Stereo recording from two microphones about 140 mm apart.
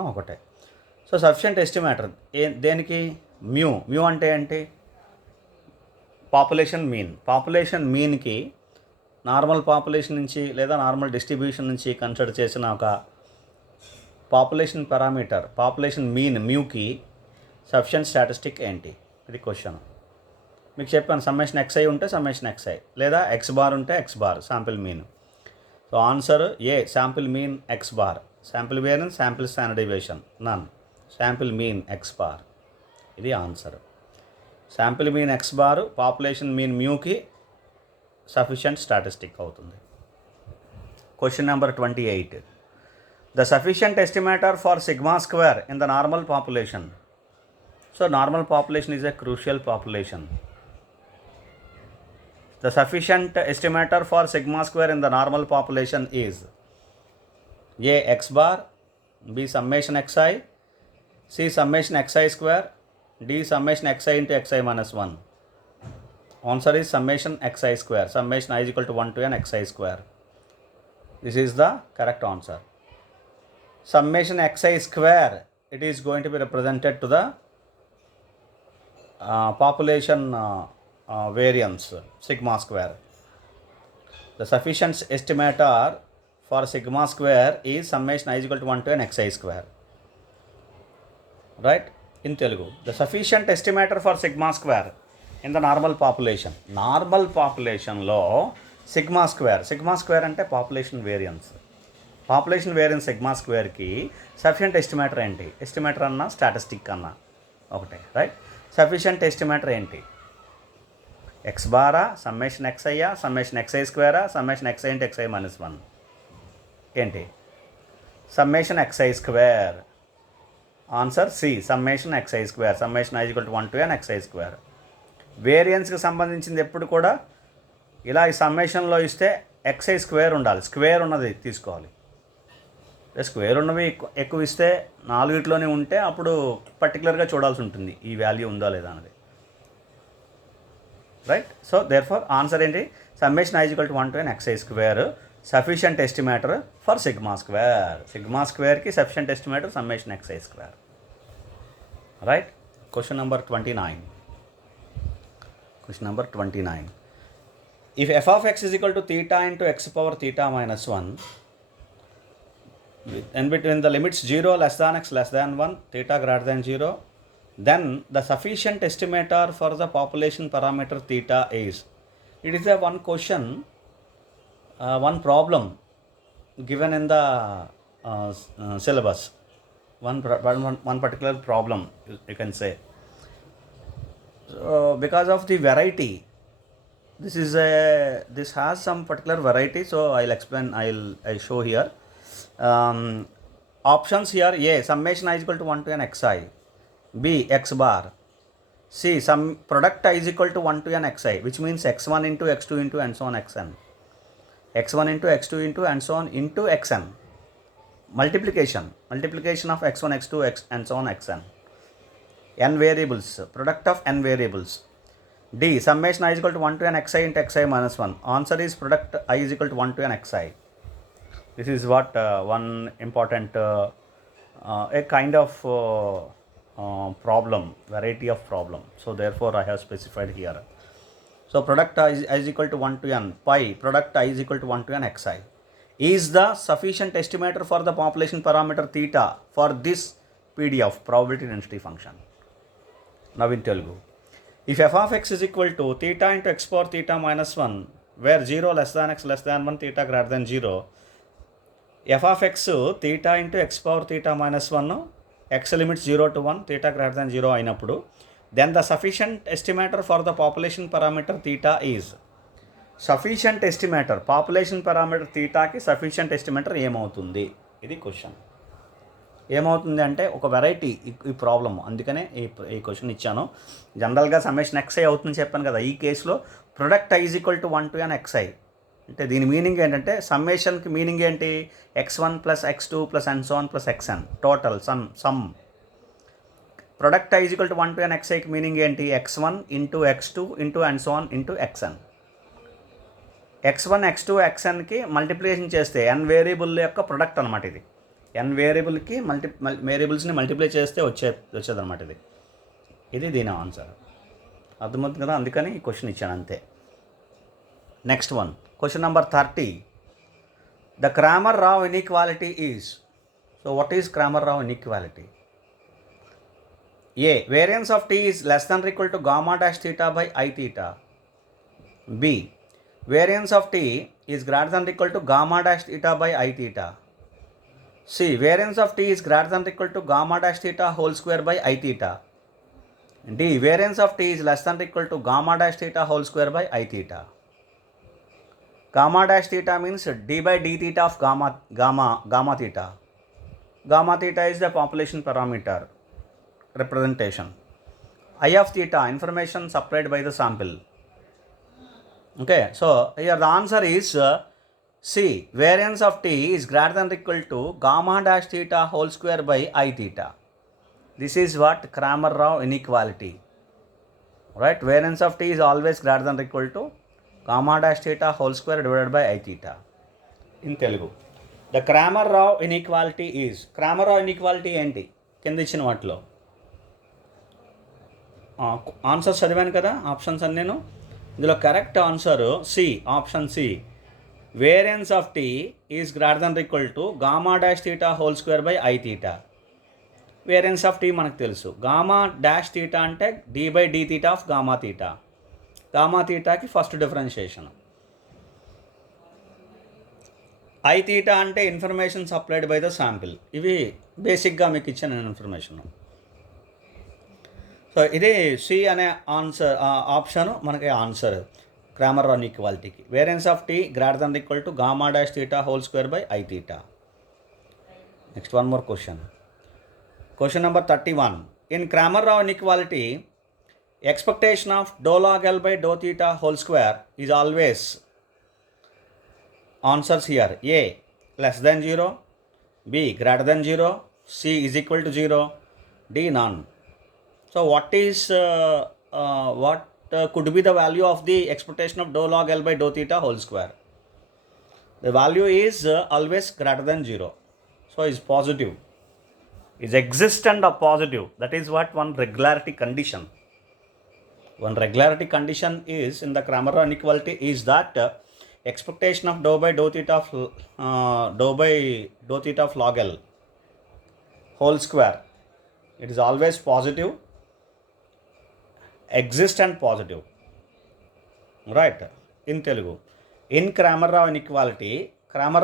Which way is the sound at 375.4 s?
45° right (ahead or behind).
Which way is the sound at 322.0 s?
25° right (ahead or behind).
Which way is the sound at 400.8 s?
50° right (ahead or behind).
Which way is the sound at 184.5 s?
25° right (ahead or behind).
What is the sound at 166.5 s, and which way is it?
Speech, 45° right (ahead or behind).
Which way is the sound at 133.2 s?
20° right (ahead or behind).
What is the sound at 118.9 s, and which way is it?
Speech, 20° right (ahead or behind).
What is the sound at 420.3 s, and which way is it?
Speech, 50° right (ahead or behind).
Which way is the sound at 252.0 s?
50° right (ahead or behind).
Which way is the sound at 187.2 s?
25° right (ahead or behind).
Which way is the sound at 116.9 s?
20° right (ahead or behind).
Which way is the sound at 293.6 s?
20° right (ahead or behind).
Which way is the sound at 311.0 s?
20° right (ahead or behind).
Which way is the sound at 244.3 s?
25° right (ahead or behind).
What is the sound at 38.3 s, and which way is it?
Speech, 35° right (ahead or behind).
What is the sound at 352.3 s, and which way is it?
Speech, 30° right (ahead or behind).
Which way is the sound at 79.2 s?
35° right (ahead or behind).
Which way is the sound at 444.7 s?
50° right (ahead or behind).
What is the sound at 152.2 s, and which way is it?
Speech, 15° right (ahead or behind).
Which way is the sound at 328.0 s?
25° right (ahead or behind).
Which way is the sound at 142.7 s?
20° right (ahead or behind).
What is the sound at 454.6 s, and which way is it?
Speech, 45° right (ahead or behind).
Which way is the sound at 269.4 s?
25° right (ahead or behind).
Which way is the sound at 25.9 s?
40° right (ahead or behind).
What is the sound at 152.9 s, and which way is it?
Speech, 30° right (ahead or behind).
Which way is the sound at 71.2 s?
30° right (ahead or behind).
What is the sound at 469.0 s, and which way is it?
Speech, 40° right (ahead or behind).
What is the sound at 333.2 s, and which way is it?
Speech, 25° right (ahead or behind).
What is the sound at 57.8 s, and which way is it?
Speech, 35° right (ahead or behind).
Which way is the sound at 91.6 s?
40° right (ahead or behind).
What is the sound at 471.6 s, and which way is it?
A man's voice, 55° right (ahead or behind).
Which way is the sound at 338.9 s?
20° right (ahead or behind).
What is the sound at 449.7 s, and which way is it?
Speech, 10° right (ahead or behind).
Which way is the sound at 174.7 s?
40° right (ahead or behind).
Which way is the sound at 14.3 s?
35° right (ahead or behind).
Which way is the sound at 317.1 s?
25° right (ahead or behind).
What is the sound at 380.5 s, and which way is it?
Speech, 45° right (ahead or behind).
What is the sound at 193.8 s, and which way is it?
Speech, 35° right (ahead or behind).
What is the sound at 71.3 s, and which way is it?
Speech, 30° right (ahead or behind).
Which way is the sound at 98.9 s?
25° right (ahead or behind).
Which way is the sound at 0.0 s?
30° right (ahead or behind).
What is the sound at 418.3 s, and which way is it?
Speech, 45° right (ahead or behind).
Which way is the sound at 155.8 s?
25° right (ahead or behind).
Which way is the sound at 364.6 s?
20° right (ahead or behind).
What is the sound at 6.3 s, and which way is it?
Speech, 10° right (ahead or behind).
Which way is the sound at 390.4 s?
50° right (ahead or behind).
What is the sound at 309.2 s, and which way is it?
Speech, 20° right (ahead or behind).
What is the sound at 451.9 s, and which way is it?
A man's voice, 15° right (ahead or behind).